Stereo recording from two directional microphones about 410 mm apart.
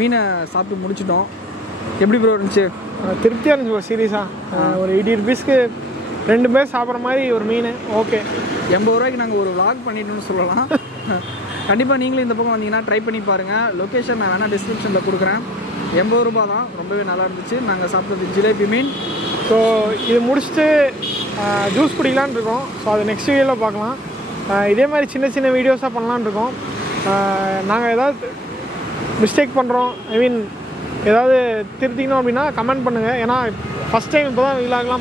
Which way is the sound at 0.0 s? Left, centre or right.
Left.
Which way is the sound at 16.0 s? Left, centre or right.
Left.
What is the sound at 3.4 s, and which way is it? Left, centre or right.
Speech, centre.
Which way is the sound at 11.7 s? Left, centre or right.
Left.